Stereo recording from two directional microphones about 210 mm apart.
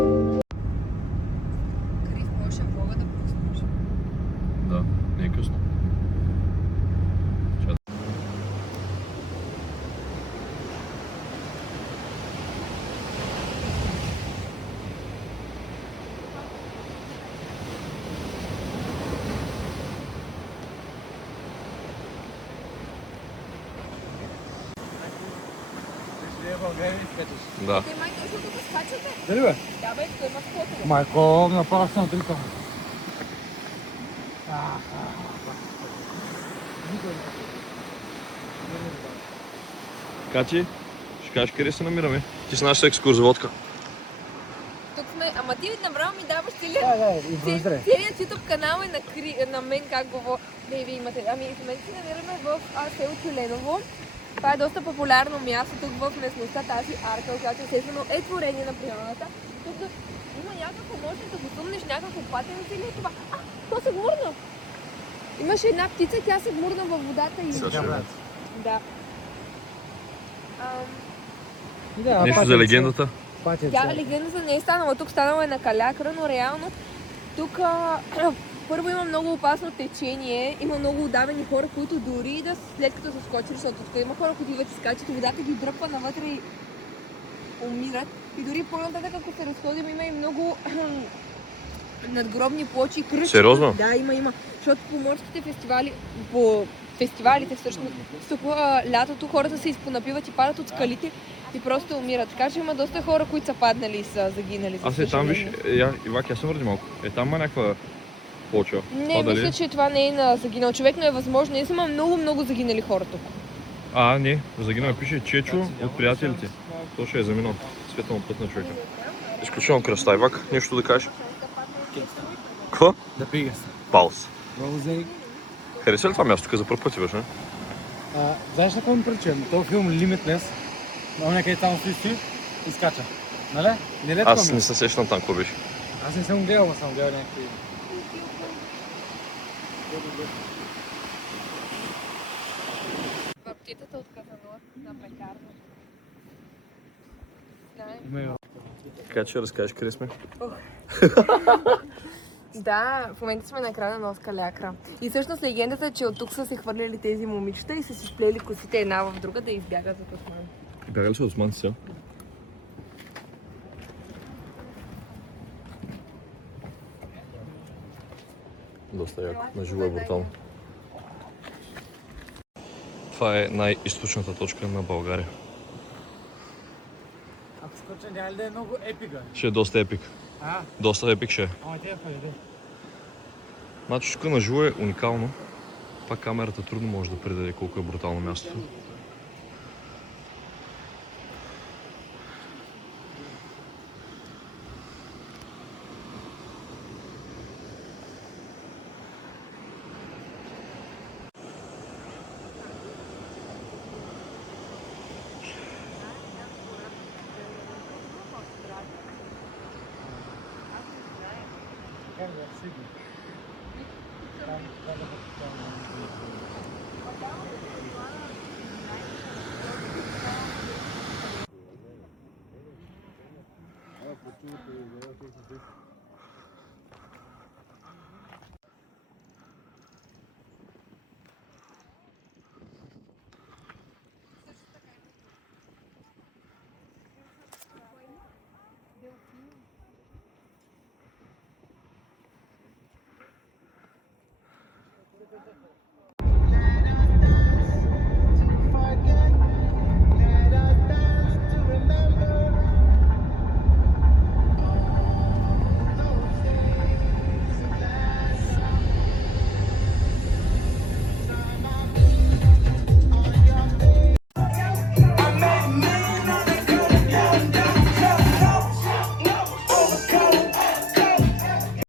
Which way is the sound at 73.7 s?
25° left (ahead or behind).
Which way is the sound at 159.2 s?
25° right (ahead or behind).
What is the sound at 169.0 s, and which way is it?
Speech, 15° left (ahead or behind).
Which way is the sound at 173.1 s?
5° right (ahead or behind).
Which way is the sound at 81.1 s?
55° left (ahead or behind).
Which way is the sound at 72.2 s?
5° right (ahead or behind).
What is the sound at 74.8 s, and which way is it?
Speech, 5° left (ahead or behind).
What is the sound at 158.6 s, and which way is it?
Speech, centre (ahead or behind).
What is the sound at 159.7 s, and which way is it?
Speech, 45° right (ahead or behind).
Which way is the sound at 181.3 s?
5° right (ahead or behind).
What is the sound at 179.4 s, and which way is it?
Speech, 5° left (ahead or behind).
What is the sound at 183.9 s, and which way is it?
Speech, centre (ahead or behind).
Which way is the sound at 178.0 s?
25° left (ahead or behind).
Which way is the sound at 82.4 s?
40° left (ahead or behind).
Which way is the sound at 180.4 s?
5° right (ahead or behind).